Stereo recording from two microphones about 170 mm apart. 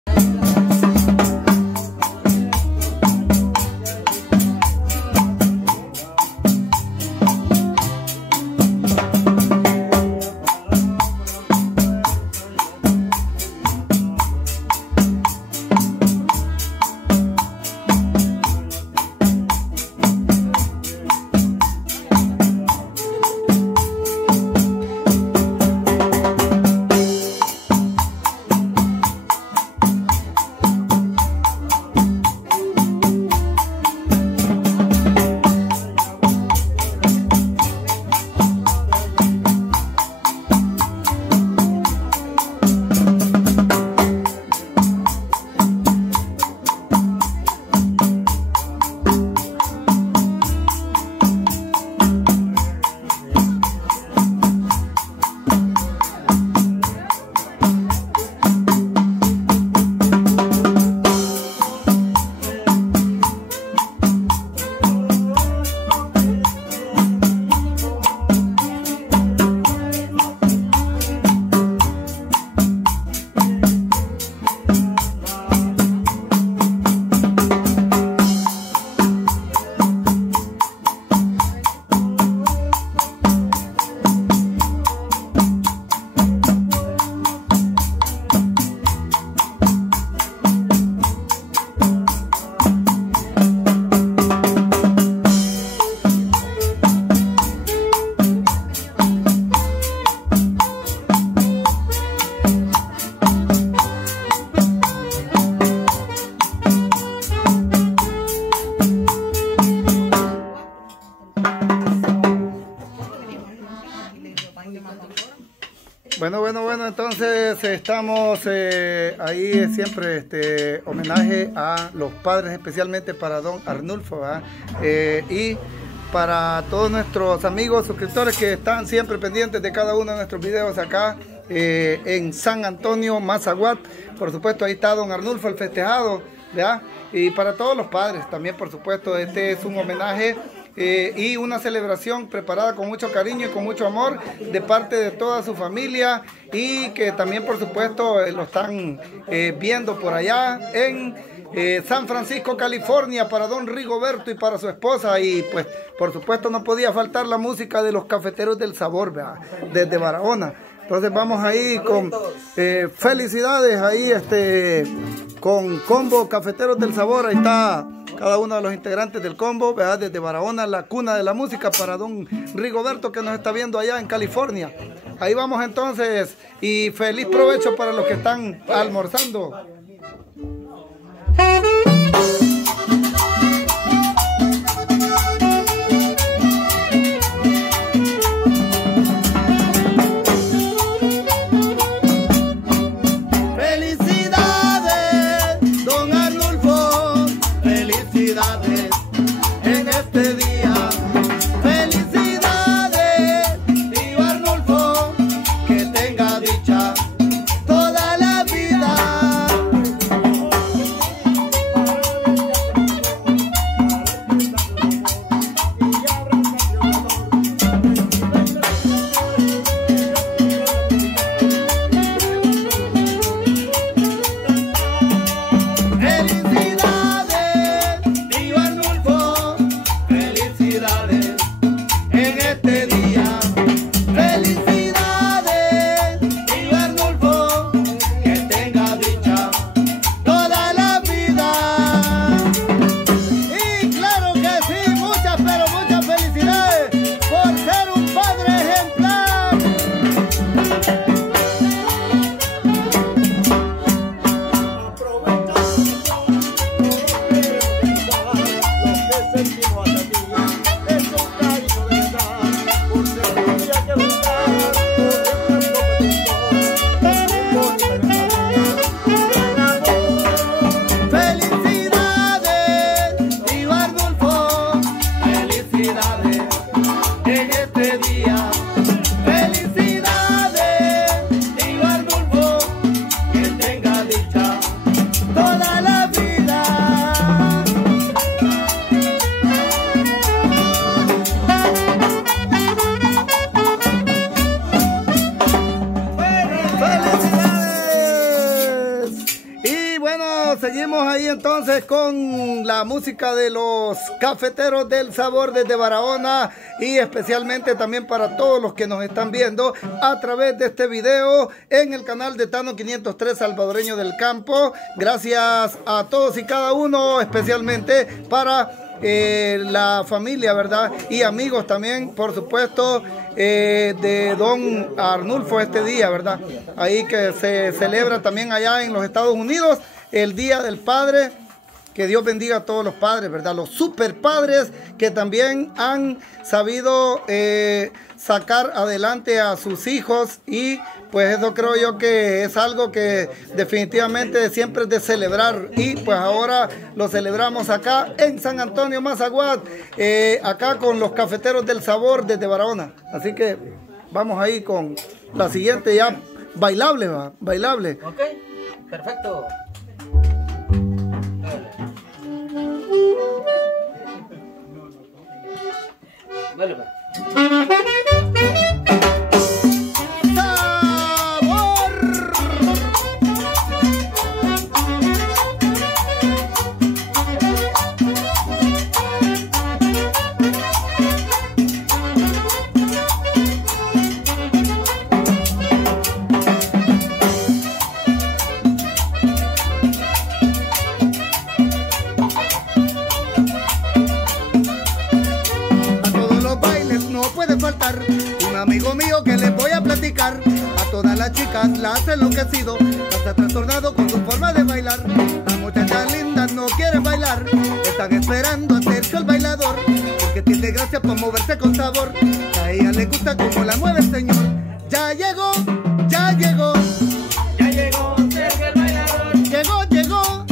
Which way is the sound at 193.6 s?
Centre (ahead or behind).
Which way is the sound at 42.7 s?
Centre (ahead or behind).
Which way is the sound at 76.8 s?
20° right (ahead or behind).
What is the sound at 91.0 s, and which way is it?
Drum, 20° right (ahead or behind).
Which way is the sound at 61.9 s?
25° right (ahead or behind).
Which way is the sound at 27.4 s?
5° right (ahead or behind).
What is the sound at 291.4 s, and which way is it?
Music, 5° right (ahead or behind).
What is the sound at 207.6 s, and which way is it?
Music, 5° left (ahead or behind).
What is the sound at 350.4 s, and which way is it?
A man's voice, 5° left (ahead or behind).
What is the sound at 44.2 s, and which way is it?
Music, 20° right (ahead or behind).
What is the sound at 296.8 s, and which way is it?
Music, 5° right (ahead or behind).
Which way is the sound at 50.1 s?
30° right (ahead or behind).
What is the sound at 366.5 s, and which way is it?
Music, 80° right.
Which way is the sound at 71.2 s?
40° right (ahead or behind).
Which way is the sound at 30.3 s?
30° right (ahead or behind).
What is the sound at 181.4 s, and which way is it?
Saxophone, 60° right (ahead or behind).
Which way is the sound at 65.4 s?
35° right (ahead or behind).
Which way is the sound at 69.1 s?
35° right (ahead or behind).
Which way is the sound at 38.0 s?
30° right (ahead or behind).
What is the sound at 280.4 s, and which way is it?
Music, 10° left (ahead or behind).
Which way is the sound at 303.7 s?
5° left (ahead or behind).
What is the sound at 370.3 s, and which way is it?
Music, 5° right (ahead or behind).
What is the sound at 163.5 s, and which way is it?
Speech, 20° right (ahead or behind).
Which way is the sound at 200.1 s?
5° right (ahead or behind).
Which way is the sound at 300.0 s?
10° left (ahead or behind).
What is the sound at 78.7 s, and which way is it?
Music, 20° right (ahead or behind).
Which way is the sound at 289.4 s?
60° right (ahead or behind).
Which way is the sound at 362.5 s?
25° right (ahead or behind).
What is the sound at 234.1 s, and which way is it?
Music, 5° left (ahead or behind).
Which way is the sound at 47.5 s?
25° right (ahead or behind).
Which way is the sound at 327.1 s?
10° left (ahead or behind).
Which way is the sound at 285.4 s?
15° left (ahead or behind).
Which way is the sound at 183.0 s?
35° right (ahead or behind).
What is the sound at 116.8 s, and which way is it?
A man's voice, 10° right (ahead or behind).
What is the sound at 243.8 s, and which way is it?
Music, 5° left (ahead or behind).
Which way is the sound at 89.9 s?
35° right (ahead or behind).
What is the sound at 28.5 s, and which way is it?
Music, 5° right (ahead or behind).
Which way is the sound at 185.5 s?
40° right (ahead or behind).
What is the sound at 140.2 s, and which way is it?
A man's voice, centre (ahead or behind).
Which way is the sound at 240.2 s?
Centre (ahead or behind).